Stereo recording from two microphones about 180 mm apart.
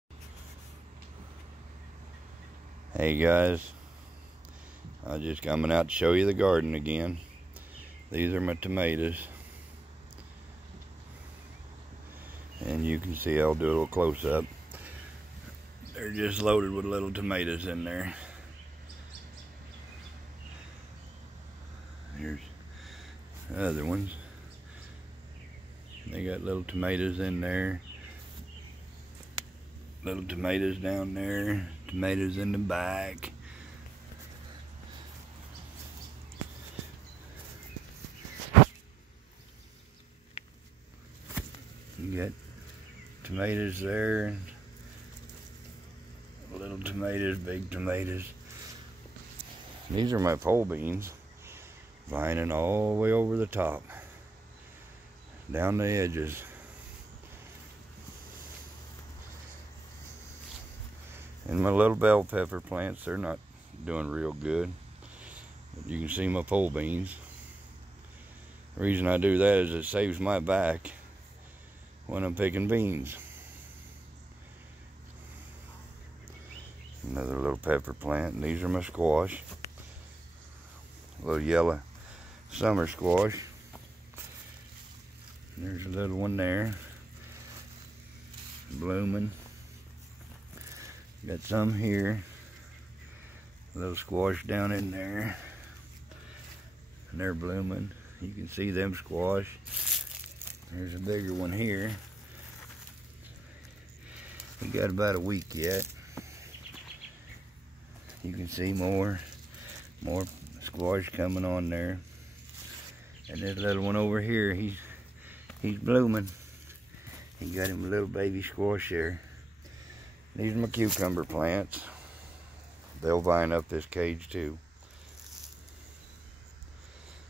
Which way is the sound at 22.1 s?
Centre (ahead or behind).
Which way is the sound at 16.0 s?
5° right (ahead or behind).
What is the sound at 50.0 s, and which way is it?
Speech, 20° right (ahead or behind).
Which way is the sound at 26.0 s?
5° right (ahead or behind).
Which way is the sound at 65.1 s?
5° right (ahead or behind).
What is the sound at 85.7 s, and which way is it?
Speech, 15° right (ahead or behind).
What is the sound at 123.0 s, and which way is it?
Speech, 15° right (ahead or behind).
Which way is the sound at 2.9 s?
10° right (ahead or behind).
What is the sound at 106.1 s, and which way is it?
Bird, 15° right (ahead or behind).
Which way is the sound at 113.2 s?
10° right (ahead or behind).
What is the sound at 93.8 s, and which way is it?
Speech, 10° right (ahead or behind).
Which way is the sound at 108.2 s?
15° right (ahead or behind).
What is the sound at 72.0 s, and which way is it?
Speech, 10° right (ahead or behind).